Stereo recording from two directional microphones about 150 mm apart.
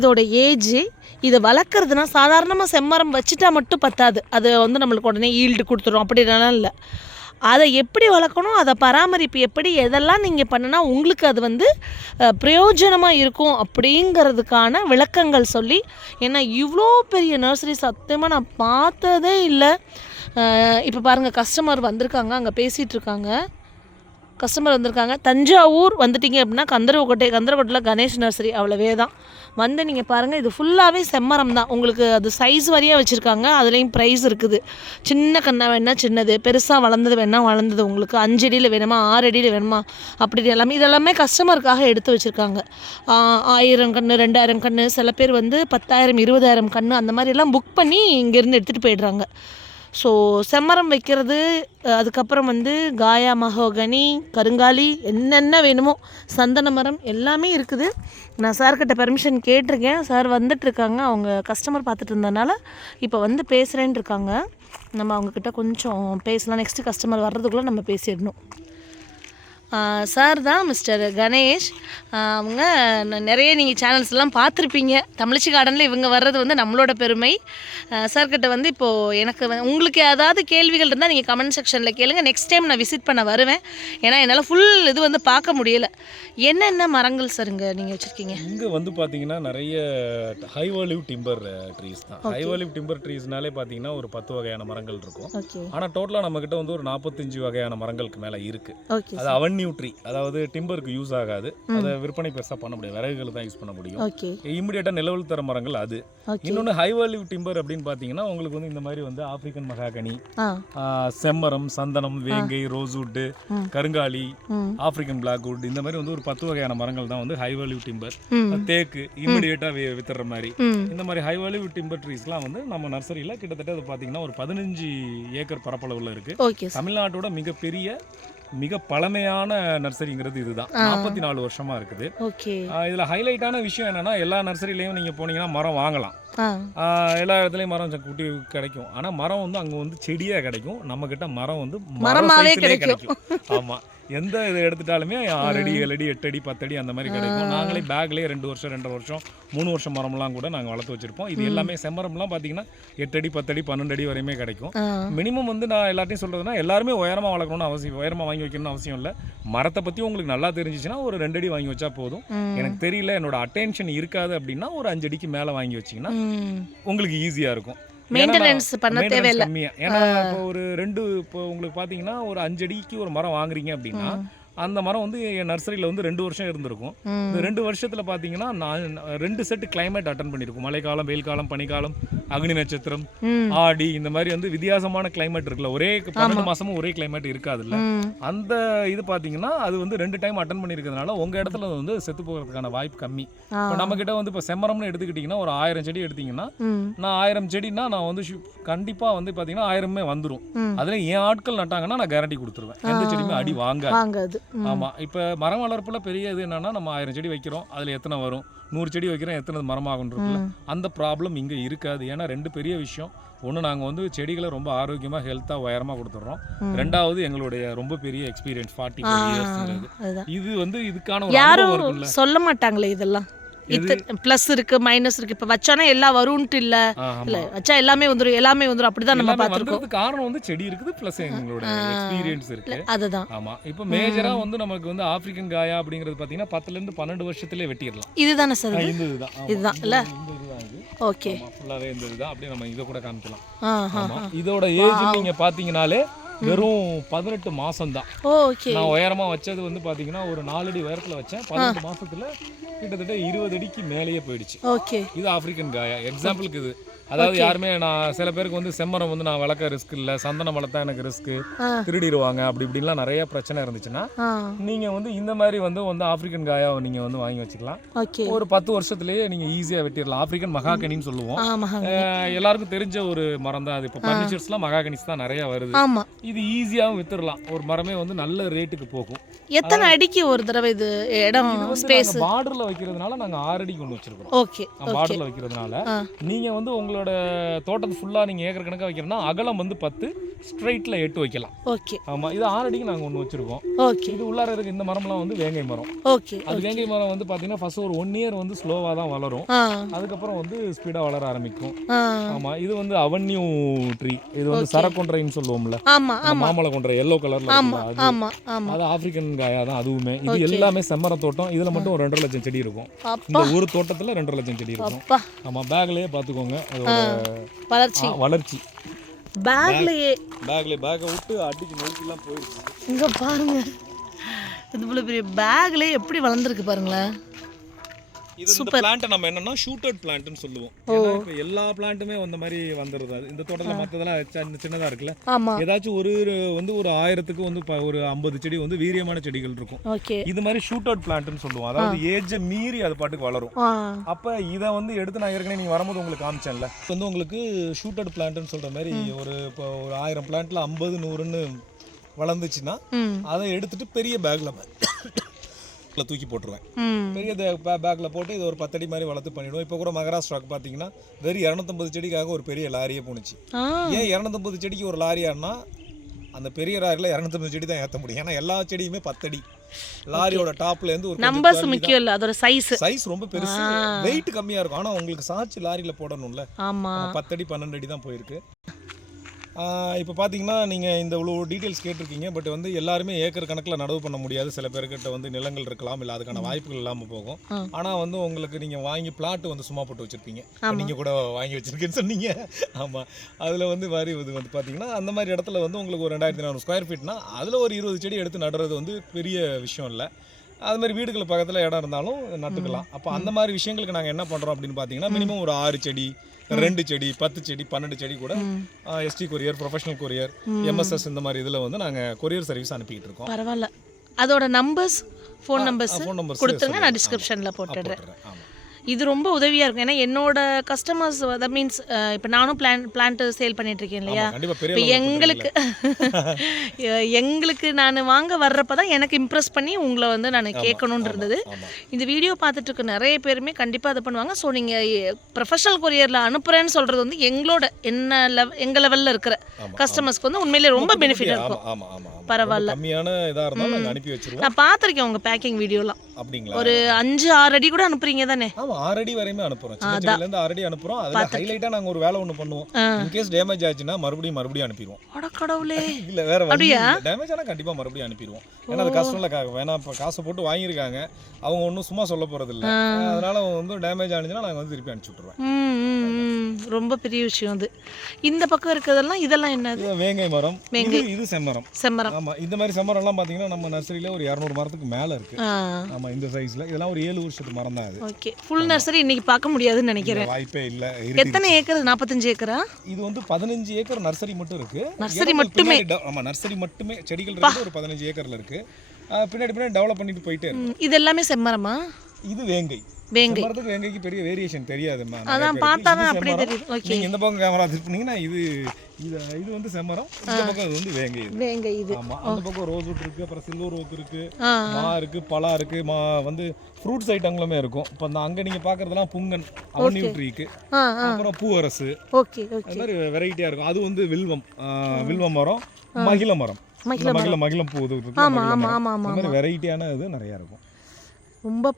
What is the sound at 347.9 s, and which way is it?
A man's voice, 15° right (ahead or behind).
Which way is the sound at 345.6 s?
25° right (ahead or behind).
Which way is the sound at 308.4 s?
5° left (ahead or behind).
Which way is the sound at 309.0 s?
55° left (ahead or behind).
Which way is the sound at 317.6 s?
10° left (ahead or behind).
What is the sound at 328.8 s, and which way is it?
Speech, 40° right (ahead or behind).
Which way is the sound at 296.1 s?
Centre (ahead or behind).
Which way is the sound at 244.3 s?
35° left (ahead or behind).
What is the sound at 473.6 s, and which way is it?
Speech, 45° right (ahead or behind).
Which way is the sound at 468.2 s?
10° right (ahead or behind).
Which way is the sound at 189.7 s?
20° right (ahead or behind).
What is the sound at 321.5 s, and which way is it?
Speech, 10° left (ahead or behind).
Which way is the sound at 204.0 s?
25° left (ahead or behind).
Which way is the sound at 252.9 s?
15° left (ahead or behind).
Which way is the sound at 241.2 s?
5° left (ahead or behind).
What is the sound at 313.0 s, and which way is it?
Speech, 5° left (ahead or behind).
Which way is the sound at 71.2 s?
5° right (ahead or behind).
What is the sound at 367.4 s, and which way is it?
A man's voice, 60° right (ahead or behind).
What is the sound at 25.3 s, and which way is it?
A woman's voice, 10° right (ahead or behind).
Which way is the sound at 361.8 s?
70° right (ahead or behind).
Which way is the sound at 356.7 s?
10° right (ahead or behind).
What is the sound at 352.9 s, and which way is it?
Speech, 5° right (ahead or behind).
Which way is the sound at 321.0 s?
20° left (ahead or behind).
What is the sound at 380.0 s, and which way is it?
A man's voice, 55° right (ahead or behind).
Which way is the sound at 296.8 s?
35° left (ahead or behind).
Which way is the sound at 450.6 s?
5° left (ahead or behind).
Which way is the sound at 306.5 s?
40° left (ahead or behind).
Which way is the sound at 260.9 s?
20° left (ahead or behind).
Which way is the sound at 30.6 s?
5° left (ahead or behind).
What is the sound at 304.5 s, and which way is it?
A man's voice, 5° left (ahead or behind).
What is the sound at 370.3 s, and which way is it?
Speech, 10° right (ahead or behind).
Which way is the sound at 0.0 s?
30° left (ahead or behind).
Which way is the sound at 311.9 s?
60° left (ahead or behind).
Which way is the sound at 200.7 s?
5° left (ahead or behind).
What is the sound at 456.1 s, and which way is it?
A man's voice, 10° left (ahead or behind).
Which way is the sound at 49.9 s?
10° left (ahead or behind).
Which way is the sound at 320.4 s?
45° left (ahead or behind).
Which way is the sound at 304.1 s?
25° left (ahead or behind).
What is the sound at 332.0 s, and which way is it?
Speech, 90° right.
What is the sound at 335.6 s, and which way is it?
Speech, 90° right.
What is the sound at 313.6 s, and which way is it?
Speech, 60° left (ahead or behind).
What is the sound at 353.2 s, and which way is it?
A man's voice, 15° right (ahead or behind).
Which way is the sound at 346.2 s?
10° right (ahead or behind).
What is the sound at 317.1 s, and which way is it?
Speech, 30° left (ahead or behind).